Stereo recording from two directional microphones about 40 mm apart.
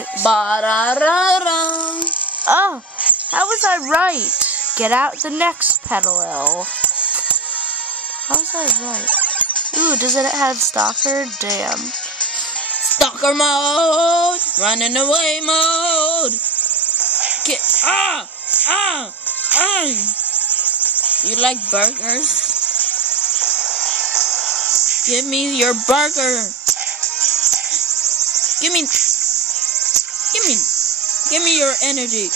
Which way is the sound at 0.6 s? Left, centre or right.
Left.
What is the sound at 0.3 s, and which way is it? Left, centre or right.
Music, centre.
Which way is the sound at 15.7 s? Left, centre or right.
Left.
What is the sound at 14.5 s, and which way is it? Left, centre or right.
Speech, right.